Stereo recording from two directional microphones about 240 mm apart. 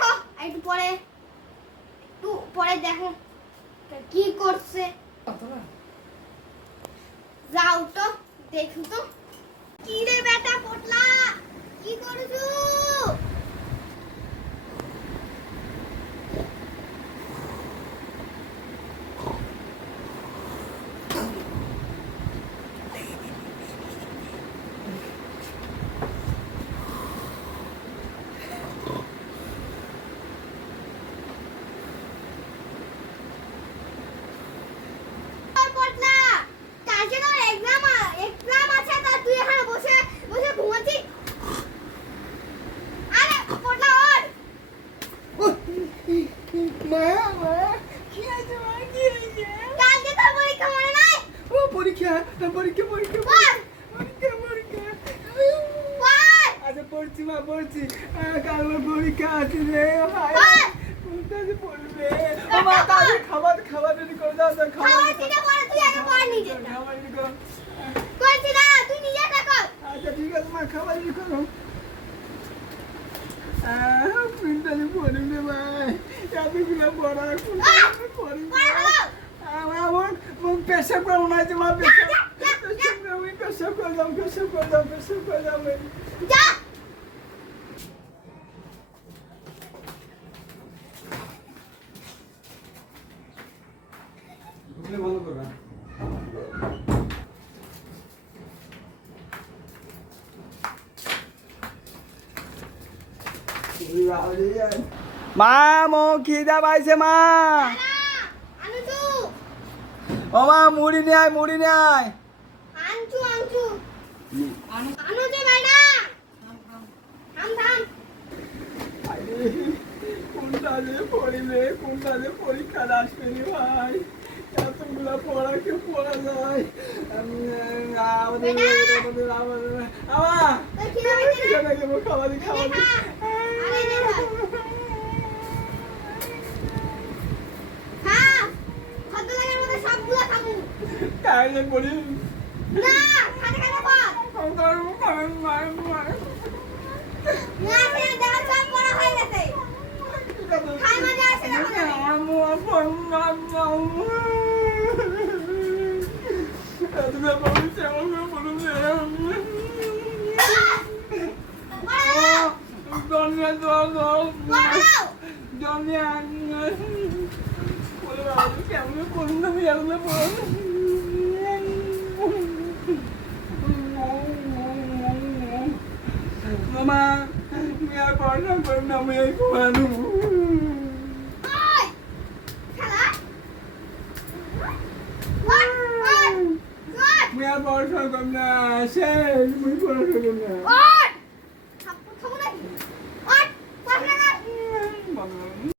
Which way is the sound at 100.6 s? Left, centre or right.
Centre.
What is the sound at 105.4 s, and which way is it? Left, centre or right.
Speech, centre.